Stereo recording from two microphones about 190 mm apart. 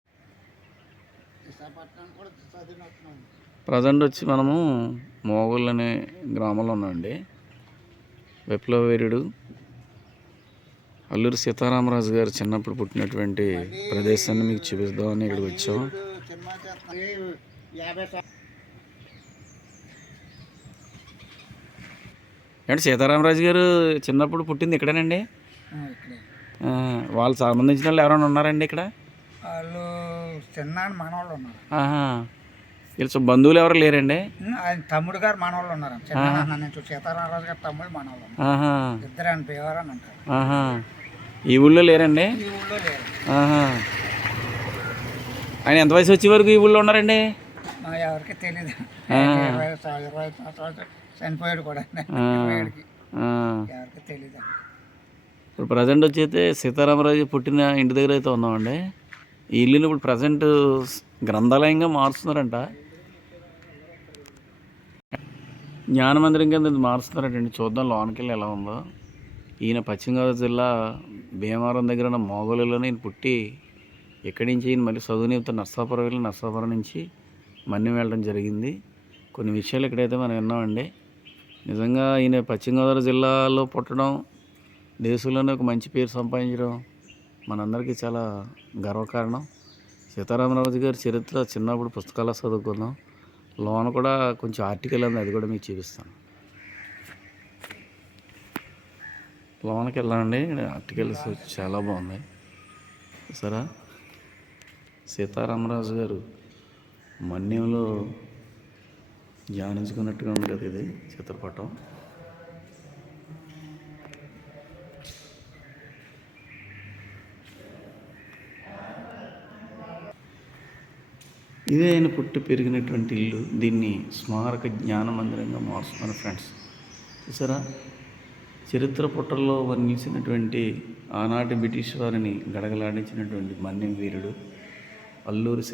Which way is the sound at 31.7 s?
5° right (ahead or behind).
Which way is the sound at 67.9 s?
5° left (ahead or behind).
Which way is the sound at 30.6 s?
10° left (ahead or behind).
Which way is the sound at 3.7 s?
Centre (ahead or behind).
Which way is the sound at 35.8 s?
Centre (ahead or behind).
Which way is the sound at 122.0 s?
5° right (ahead or behind).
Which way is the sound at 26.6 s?
5° right (ahead or behind).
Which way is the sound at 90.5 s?
5° left (ahead or behind).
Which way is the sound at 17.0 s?
30° left (ahead or behind).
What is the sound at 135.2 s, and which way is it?
A man's voice, 5° right (ahead or behind).